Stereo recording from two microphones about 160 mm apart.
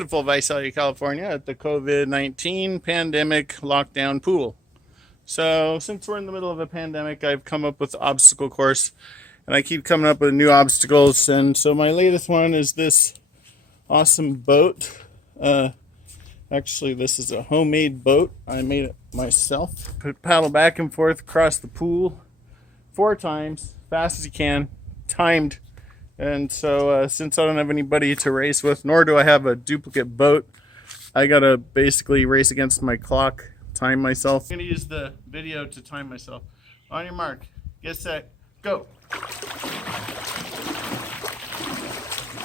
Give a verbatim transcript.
beautiful Visalia, California at the COVID nineteen pandemic lockdown pool. So since we're in the middle of a pandemic, I've come up with the obstacle course, and I keep coming up with new obstacles. And so my latest one is this awesome boat. Uh, actually, this is a homemade boat. I made it myself. Paddle back and forth across the pool four times, fast as you can, timed. And so uh, since I don't have anybody to race with, nor do I have a duplicate boat, I gotta basically race against my clock, time myself. I'm gonna use the video to time myself. On your mark, get set, go.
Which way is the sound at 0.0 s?
Centre (ahead or behind).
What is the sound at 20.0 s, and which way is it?
Speech, centre (ahead or behind).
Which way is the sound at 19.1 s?
50° left (ahead or behind).